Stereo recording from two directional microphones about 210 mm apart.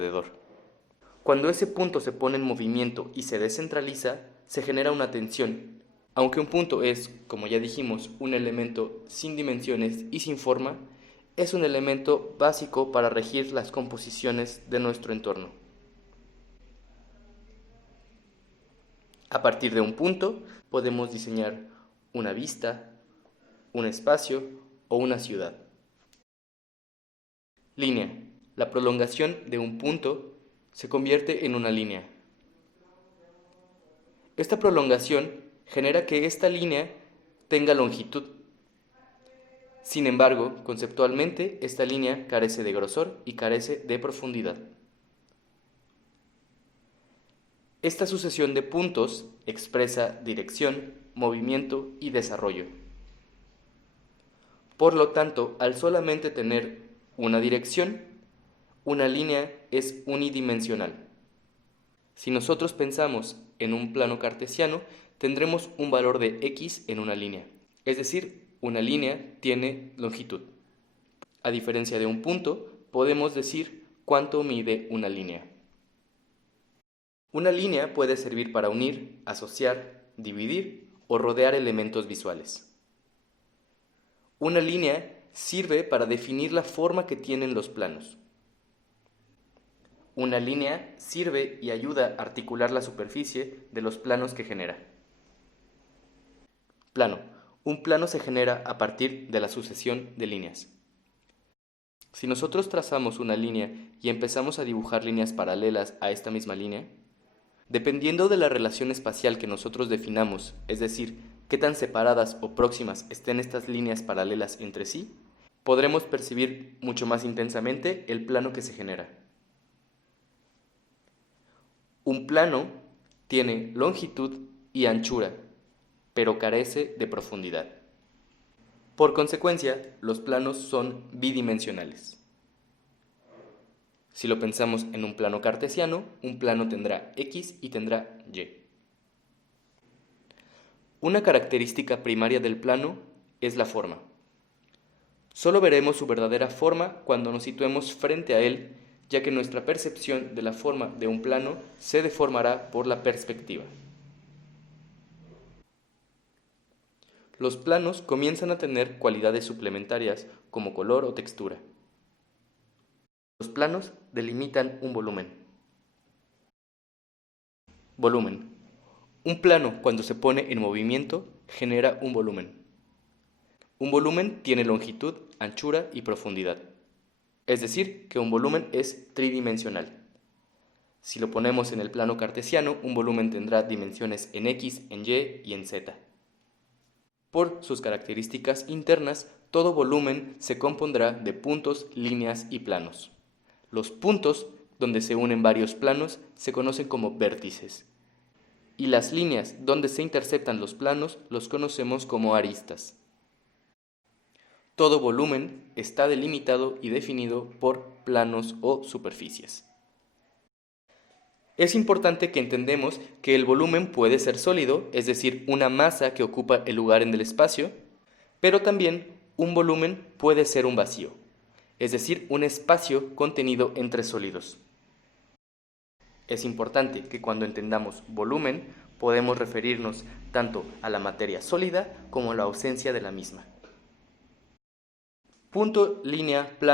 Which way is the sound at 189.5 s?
25° left (ahead or behind).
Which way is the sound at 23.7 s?
15° left (ahead or behind).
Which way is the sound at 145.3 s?
35° left (ahead or behind).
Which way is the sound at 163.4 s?
10° left (ahead or behind).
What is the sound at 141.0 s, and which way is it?
Speech, 30° left (ahead or behind).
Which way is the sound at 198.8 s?
20° left (ahead or behind).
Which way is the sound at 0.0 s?
30° left (ahead or behind).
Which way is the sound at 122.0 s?
20° left (ahead or behind).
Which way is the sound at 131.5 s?
35° left (ahead or behind).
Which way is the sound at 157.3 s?
25° left (ahead or behind).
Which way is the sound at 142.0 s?
30° left (ahead or behind).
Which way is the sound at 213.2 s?
30° left (ahead or behind).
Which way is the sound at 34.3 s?
25° left (ahead or behind).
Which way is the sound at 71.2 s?
25° left (ahead or behind).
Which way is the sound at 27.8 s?
25° left (ahead or behind).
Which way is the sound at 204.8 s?
30° left (ahead or behind).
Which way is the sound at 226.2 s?
20° left (ahead or behind).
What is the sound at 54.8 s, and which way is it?
A man's voice, 20° left (ahead or behind).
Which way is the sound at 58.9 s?
20° left (ahead or behind).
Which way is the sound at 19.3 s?
15° left (ahead or behind).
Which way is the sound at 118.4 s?
15° left (ahead or behind).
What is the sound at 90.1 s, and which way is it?
Speech, 20° left (ahead or behind).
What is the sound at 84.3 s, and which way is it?
A man's voice, 20° left (ahead or behind).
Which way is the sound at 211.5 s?
25° left (ahead or behind).